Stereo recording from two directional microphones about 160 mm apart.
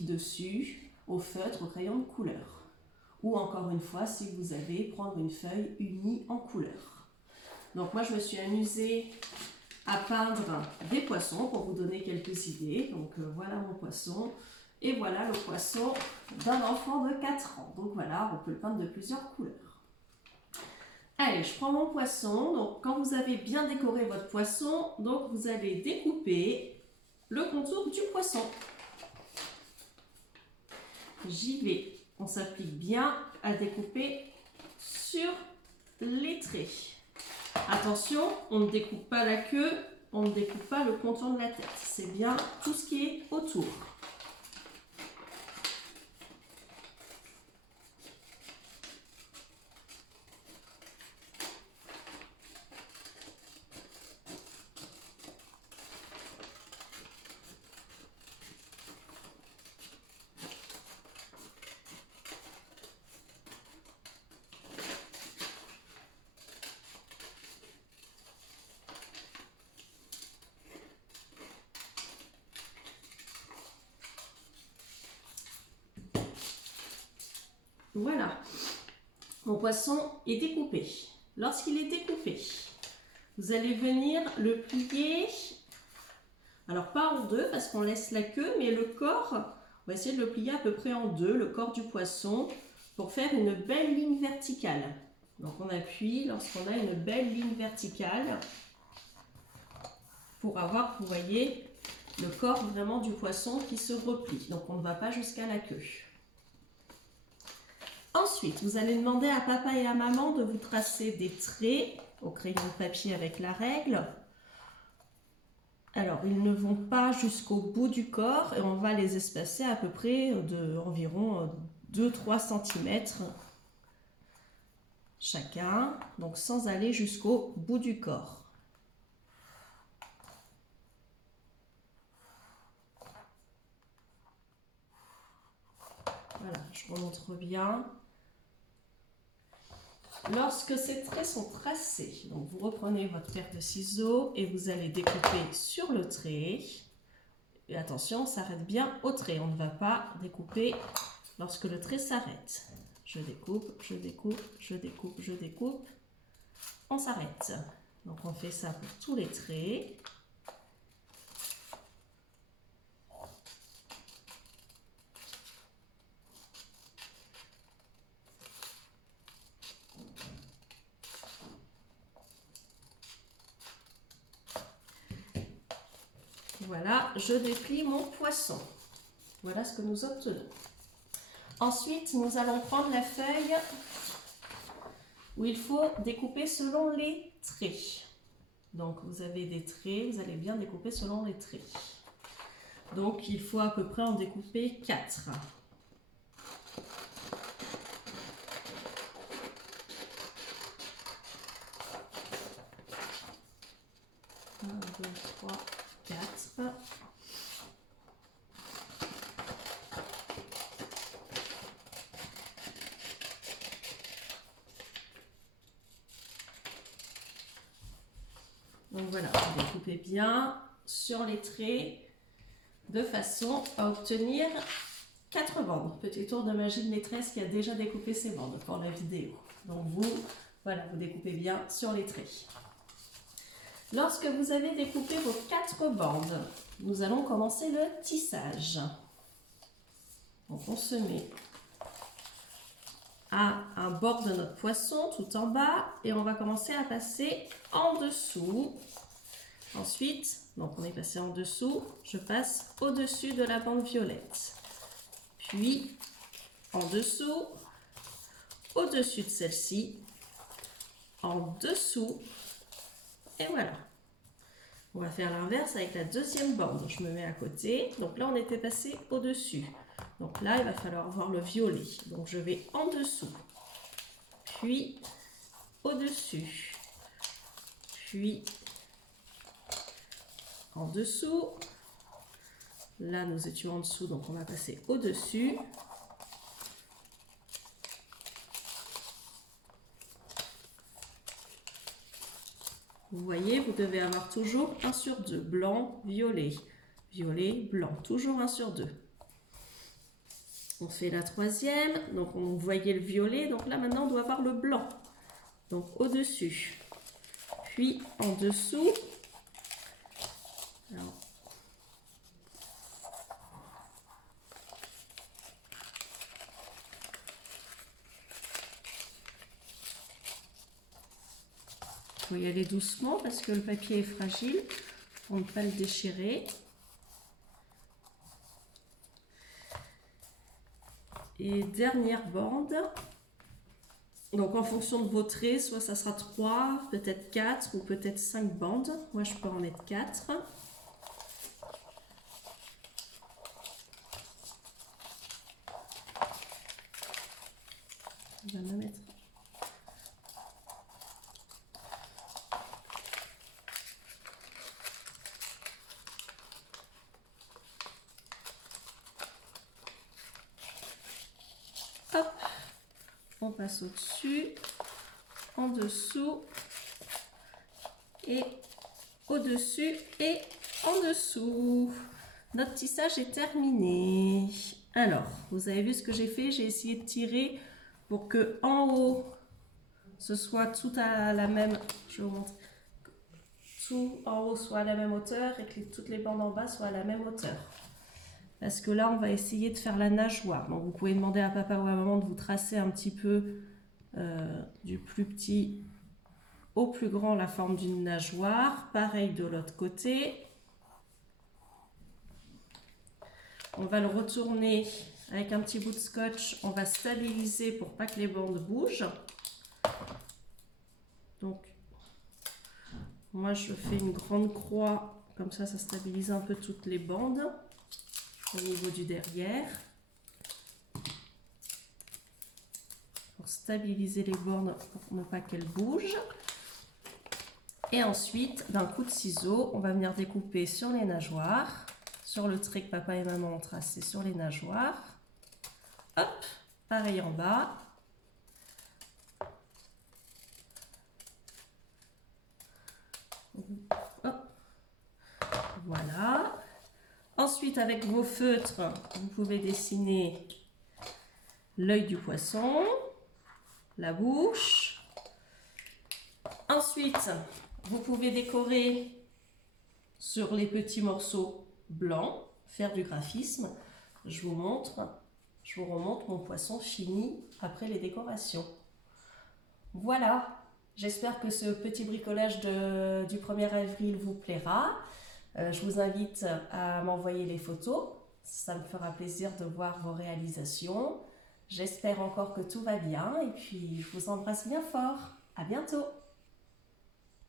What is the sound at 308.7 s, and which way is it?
Speech, 60° left (ahead or behind).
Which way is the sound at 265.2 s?
60° left (ahead or behind).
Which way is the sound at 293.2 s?
80° left.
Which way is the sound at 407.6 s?
70° left (ahead or behind).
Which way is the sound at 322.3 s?
75° left (ahead or behind).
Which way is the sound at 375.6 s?
80° left.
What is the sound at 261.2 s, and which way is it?
Speech, 65° left (ahead or behind).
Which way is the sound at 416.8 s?
90° left.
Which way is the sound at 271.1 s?
55° left (ahead or behind).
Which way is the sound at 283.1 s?
75° left (ahead or behind).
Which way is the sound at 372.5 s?
75° left (ahead or behind).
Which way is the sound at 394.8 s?
60° left (ahead or behind).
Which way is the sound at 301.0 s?
65° left (ahead or behind).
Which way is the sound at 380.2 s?
80° left.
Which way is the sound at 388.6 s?
65° left (ahead or behind).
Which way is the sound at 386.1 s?
40° left (ahead or behind).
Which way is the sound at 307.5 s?
5° left (ahead or behind).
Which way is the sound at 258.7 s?
60° left (ahead or behind).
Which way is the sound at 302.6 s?
70° left (ahead or behind).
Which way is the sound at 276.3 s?
65° left (ahead or behind).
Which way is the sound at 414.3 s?
75° left (ahead or behind).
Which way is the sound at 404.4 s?
65° left (ahead or behind).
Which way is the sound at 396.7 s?
60° left (ahead or behind).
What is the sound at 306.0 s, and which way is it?
Speech, 65° left (ahead or behind).